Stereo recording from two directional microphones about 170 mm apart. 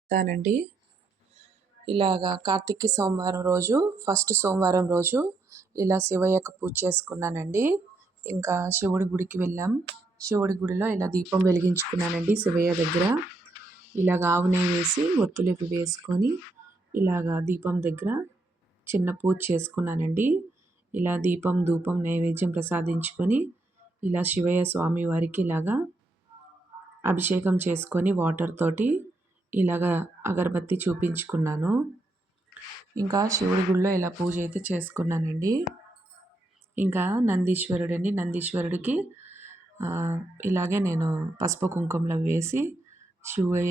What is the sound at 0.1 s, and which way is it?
Speech, 55° right (ahead or behind).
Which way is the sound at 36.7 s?
10° right (ahead or behind).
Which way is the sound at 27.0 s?
15° right (ahead or behind).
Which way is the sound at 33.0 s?
20° right (ahead or behind).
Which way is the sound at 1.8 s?
30° right (ahead or behind).